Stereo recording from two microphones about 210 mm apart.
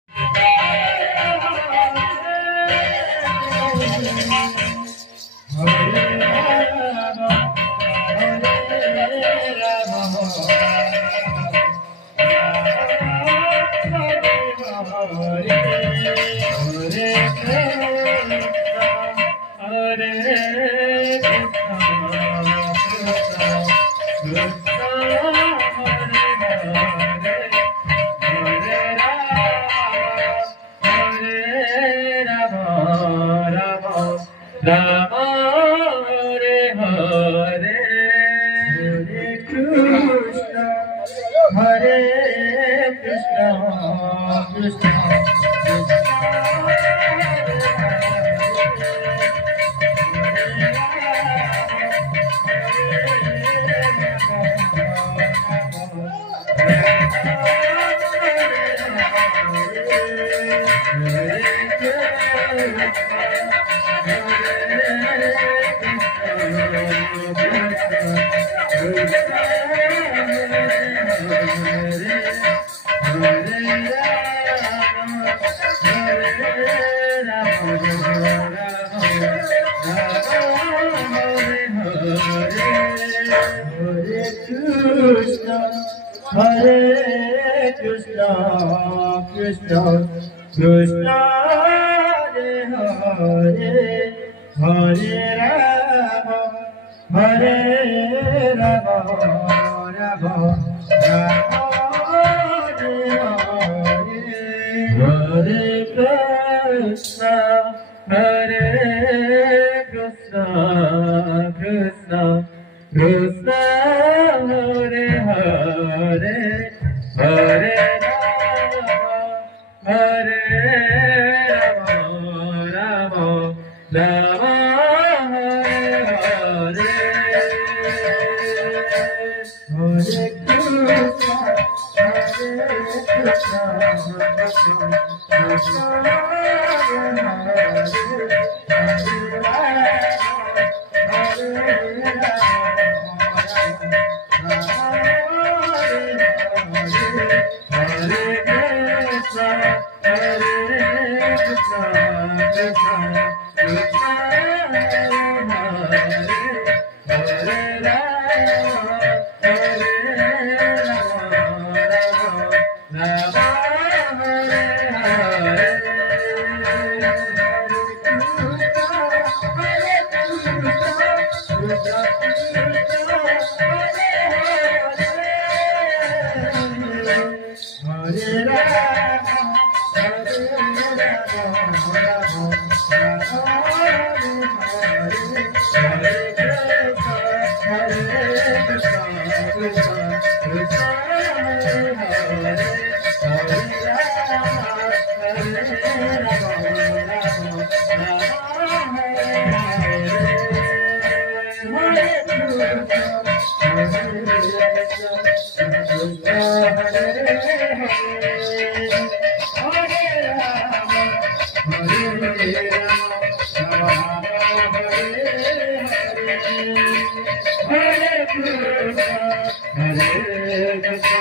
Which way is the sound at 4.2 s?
30° right (ahead or behind).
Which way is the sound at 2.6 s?
35° right (ahead or behind).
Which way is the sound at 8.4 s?
45° right (ahead or behind).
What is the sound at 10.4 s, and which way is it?
Music, 35° right (ahead or behind).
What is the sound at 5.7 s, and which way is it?
Music, 35° right (ahead or behind).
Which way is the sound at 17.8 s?
30° right (ahead or behind).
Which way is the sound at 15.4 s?
30° right (ahead or behind).